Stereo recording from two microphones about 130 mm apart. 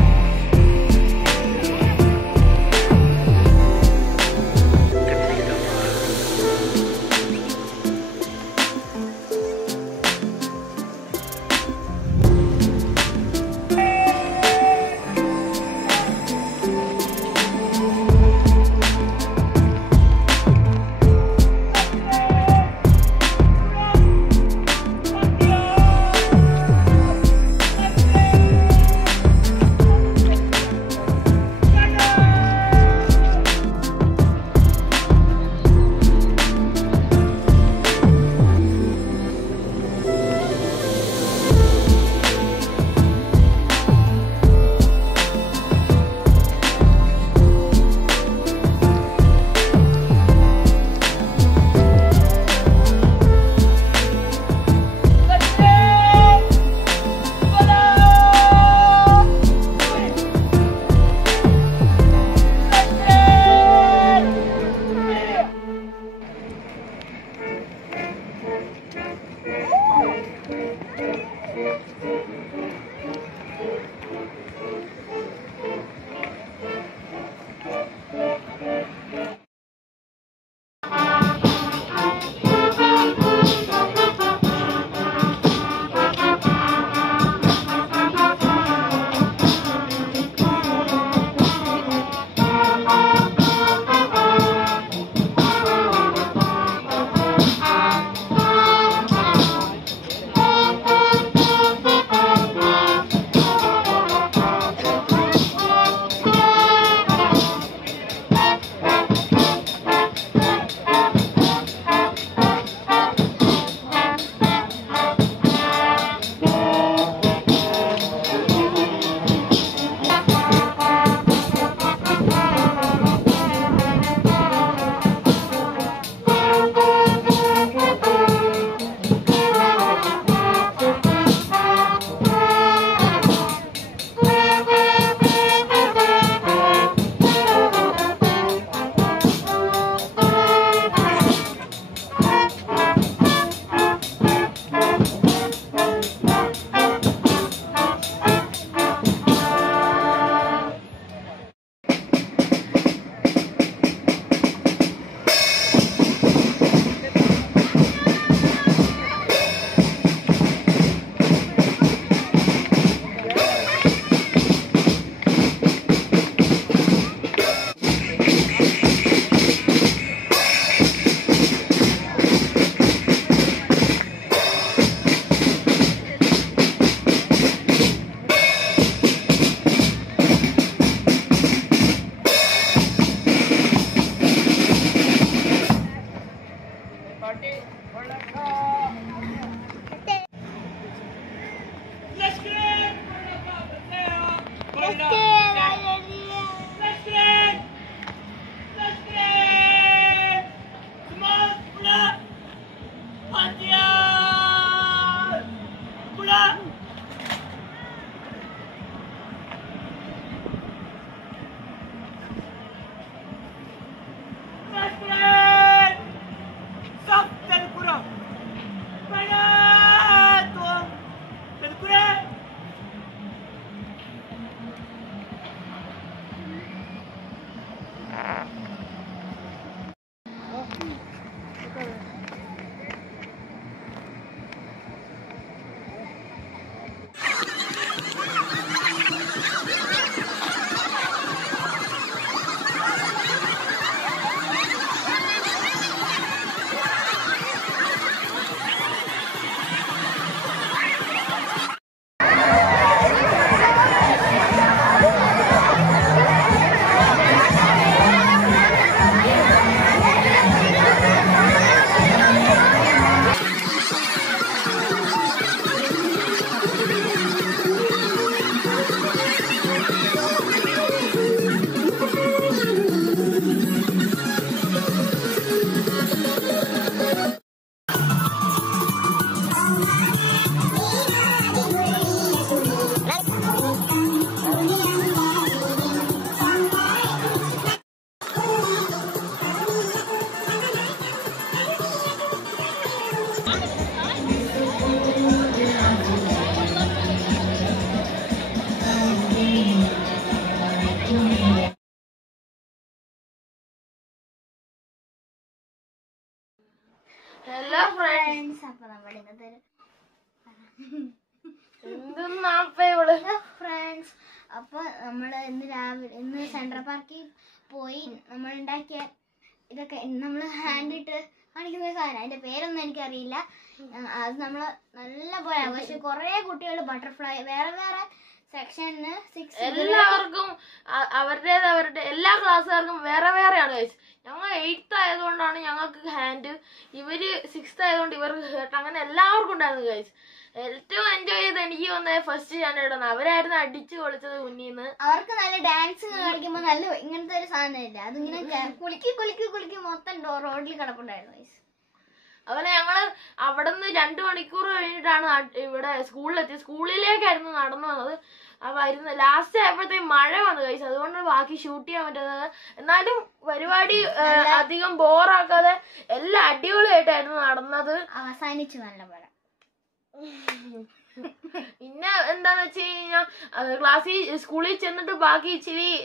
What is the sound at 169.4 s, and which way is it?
Music, 10° right (ahead or behind).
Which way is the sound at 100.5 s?
30° right (ahead or behind).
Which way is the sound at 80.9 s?
25° right (ahead or behind).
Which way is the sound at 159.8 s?
20° right (ahead or behind).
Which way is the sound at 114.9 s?
5° left (ahead or behind).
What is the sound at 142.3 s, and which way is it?
Music, 10° right (ahead or behind).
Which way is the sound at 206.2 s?
25° right (ahead or behind).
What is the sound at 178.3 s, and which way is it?
Music, 45° right (ahead or behind).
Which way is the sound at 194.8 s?
55° left (ahead or behind).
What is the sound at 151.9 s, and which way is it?
Music, 20° right (ahead or behind).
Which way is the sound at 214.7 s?
20° left (ahead or behind).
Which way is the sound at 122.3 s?
15° right (ahead or behind).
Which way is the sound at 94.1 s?
20° right (ahead or behind).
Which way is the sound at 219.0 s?
30° left (ahead or behind).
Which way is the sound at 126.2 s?
25° right (ahead or behind).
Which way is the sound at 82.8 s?
30° right (ahead or behind).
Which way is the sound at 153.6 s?
20° right (ahead or behind).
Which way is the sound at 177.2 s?
35° right (ahead or behind).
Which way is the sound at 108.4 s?
20° right (ahead or behind).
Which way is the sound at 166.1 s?
5° right (ahead or behind).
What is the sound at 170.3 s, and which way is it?
Drum kit, 20° right (ahead or behind).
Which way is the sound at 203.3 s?
45° right (ahead or behind).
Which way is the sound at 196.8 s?
90° right.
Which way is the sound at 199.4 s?
90° right.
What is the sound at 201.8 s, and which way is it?
Music, 60° right (ahead or behind).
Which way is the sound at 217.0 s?
30° left (ahead or behind).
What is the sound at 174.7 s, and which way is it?
Music, 15° right (ahead or behind).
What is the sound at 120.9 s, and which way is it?
Music, 15° right (ahead or behind).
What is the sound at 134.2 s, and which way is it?
Music, 20° right (ahead or behind).